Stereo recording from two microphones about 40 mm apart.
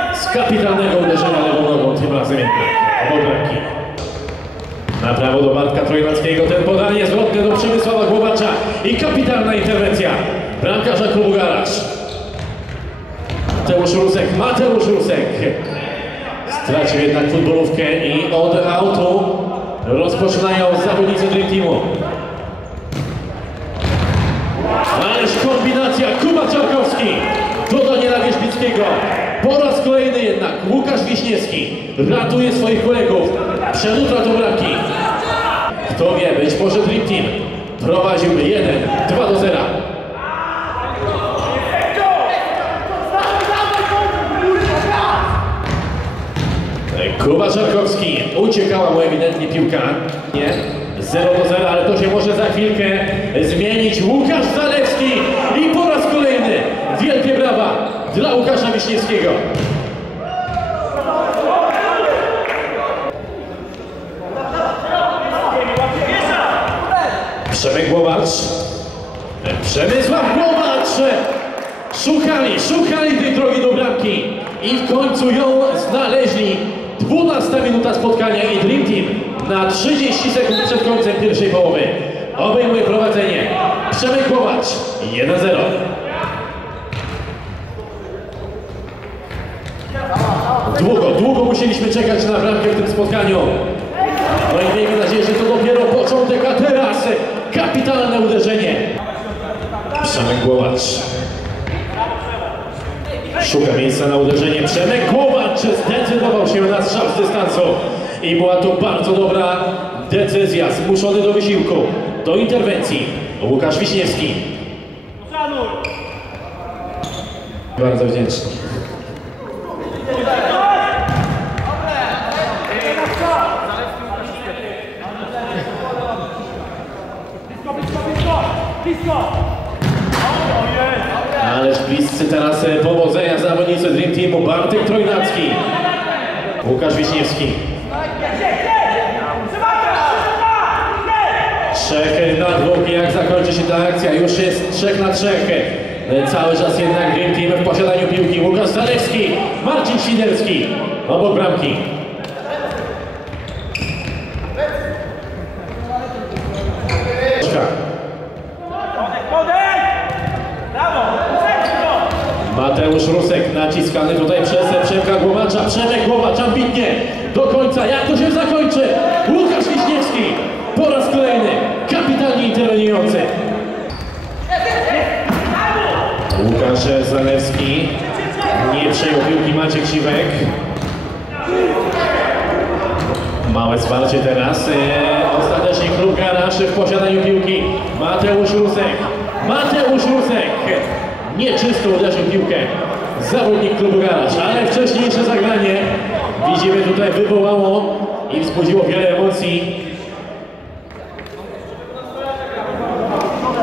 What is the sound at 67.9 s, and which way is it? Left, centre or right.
A man's voice, centre.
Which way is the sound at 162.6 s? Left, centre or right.
Centre.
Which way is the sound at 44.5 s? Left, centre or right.
Centre.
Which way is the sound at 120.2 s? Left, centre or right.
Centre.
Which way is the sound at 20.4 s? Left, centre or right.
Centre.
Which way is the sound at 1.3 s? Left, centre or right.
Centre.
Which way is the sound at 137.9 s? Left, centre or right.
Centre.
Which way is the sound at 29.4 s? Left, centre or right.
Centre.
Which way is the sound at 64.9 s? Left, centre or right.
Left.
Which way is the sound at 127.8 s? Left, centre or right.
Centre.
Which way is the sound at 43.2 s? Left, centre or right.
Centre.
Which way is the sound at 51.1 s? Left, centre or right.
Left.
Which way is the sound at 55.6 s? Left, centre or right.
Centre.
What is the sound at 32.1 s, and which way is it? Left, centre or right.
A man's voice, centre.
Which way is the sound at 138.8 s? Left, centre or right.
Centre.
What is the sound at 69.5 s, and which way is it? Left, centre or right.
A man's voice, centre.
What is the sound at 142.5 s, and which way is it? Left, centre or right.
A man's voice, centre.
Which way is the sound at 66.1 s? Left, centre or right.
Centre.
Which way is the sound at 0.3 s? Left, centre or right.
Centre.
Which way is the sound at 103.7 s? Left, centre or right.
Centre.